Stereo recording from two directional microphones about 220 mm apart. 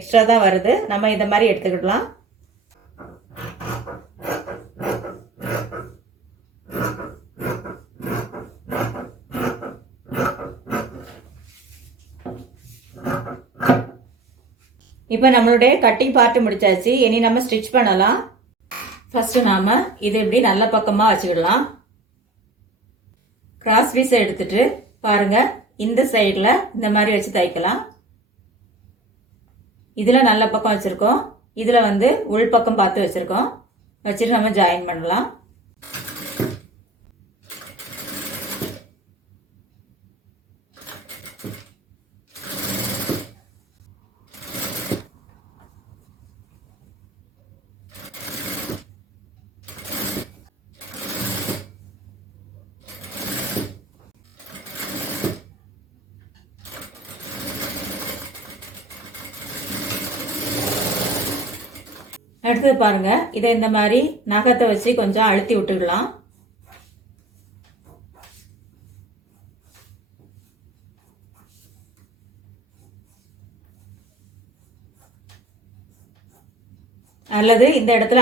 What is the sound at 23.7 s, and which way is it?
A woman's voice, 30° left (ahead or behind).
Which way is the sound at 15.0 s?
45° right (ahead or behind).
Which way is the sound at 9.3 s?
Centre (ahead or behind).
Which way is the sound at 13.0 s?
Centre (ahead or behind).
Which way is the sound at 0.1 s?
30° right (ahead or behind).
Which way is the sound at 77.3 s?
30° left (ahead or behind).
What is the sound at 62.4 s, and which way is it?
A woman's voice, 30° left (ahead or behind).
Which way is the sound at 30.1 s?
30° left (ahead or behind).